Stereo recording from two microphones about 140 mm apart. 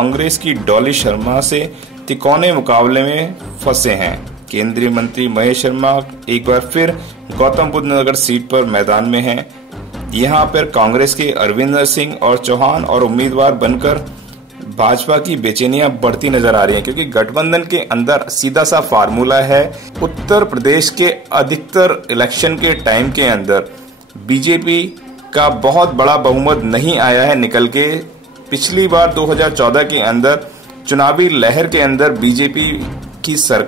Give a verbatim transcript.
कांग्रेस की डॉली शर्मा से तिकोने मुकाबले में फंसे हैं। केंद्रीय मंत्री महेश शर्मा एक बार फिर गौतम बुद्ध नगर सीट पर मैदान में हैं। यहां पर कांग्रेस के अरविंदर सिंह और चौहान और उम्मीदवार बनकर भाजपा की बेचैनियां बढ़ती नजर आ रही हैं, क्योंकि गठबंधन के अंदर सीधा सा फार्मूला है। उत्तर प्रदेश के अधिकतर इलेक्शन के टाइम के अंदर बीजेपी का बहुत बड़ा बहुमत नहीं आया है निकल के। पिछली बार दो हज़ार चौदह के अंदर चुनावी लहर के अंदर बीजेपी की सरकार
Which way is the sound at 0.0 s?
50° right (ahead or behind).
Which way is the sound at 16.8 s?
25° right (ahead or behind).